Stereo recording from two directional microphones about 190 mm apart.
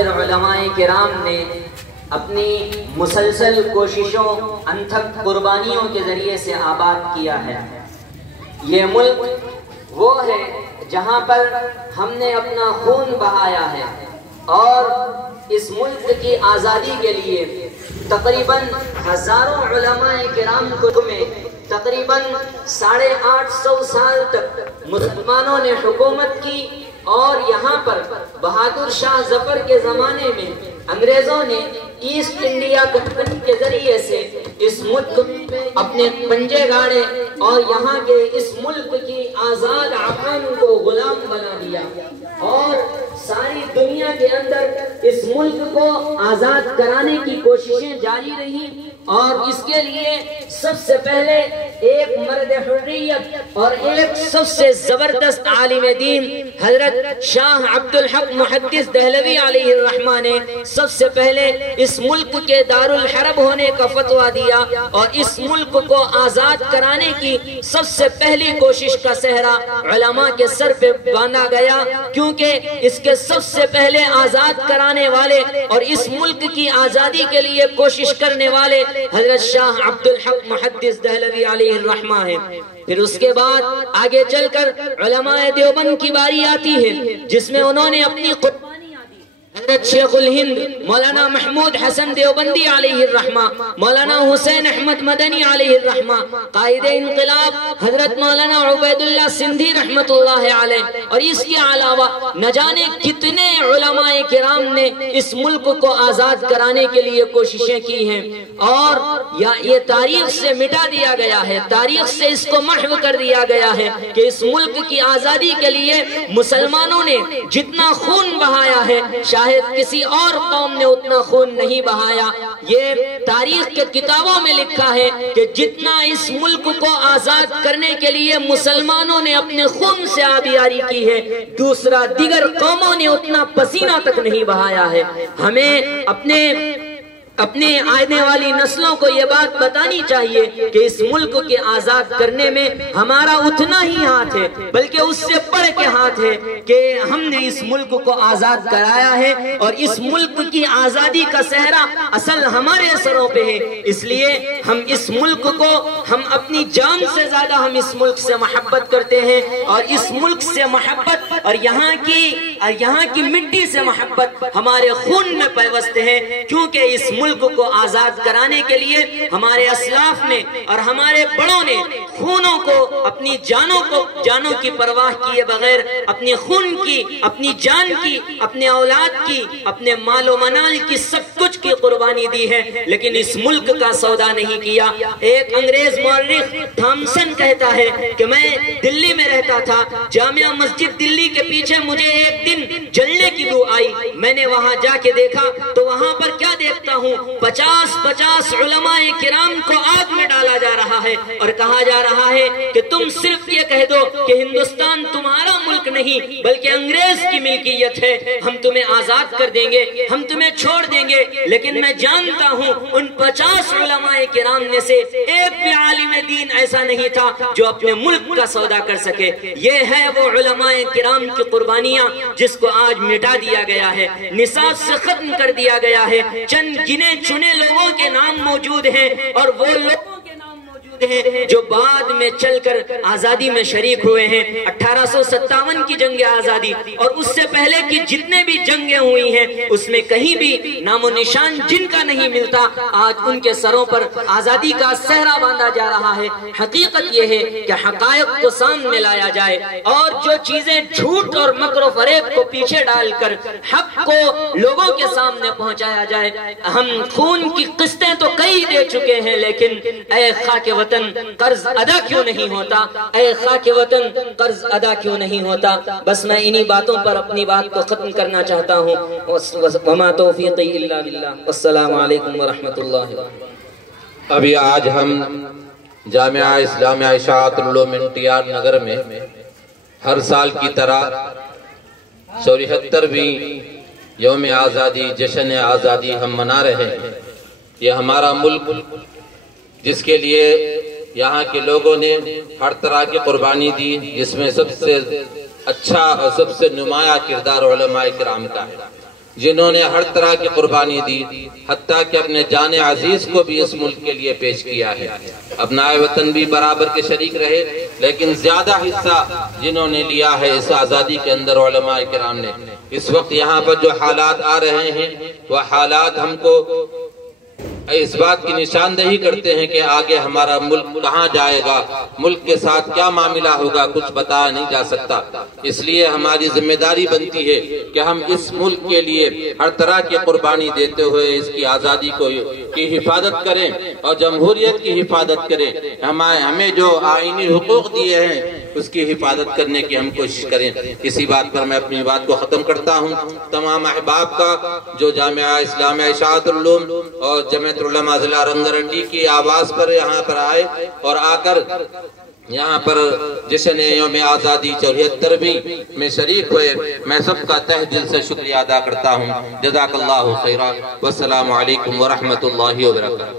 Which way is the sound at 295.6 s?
30° right (ahead or behind).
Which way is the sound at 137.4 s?
35° right (ahead or behind).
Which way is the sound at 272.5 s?
35° right (ahead or behind).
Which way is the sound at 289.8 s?
35° right (ahead or behind).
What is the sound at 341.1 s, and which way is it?
A man's voice, 45° right (ahead or behind).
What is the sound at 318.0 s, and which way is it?
A man's voice, 30° right (ahead or behind).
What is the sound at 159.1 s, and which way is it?
A man's voice, 35° right (ahead or behind).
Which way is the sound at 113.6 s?
30° right (ahead or behind).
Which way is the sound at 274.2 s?
35° right (ahead or behind).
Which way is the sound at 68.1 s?
35° right (ahead or behind).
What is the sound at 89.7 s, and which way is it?
A man's voice, 35° right (ahead or behind).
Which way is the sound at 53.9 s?
35° right (ahead or behind).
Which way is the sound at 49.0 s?
25° right (ahead or behind).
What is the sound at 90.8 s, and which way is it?
A man's voice, 35° right (ahead or behind).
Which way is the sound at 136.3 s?
30° right (ahead or behind).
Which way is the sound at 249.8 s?
35° right (ahead or behind).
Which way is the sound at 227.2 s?
40° right (ahead or behind).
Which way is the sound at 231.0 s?
40° right (ahead or behind).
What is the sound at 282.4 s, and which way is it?
Speech, 25° right (ahead or behind).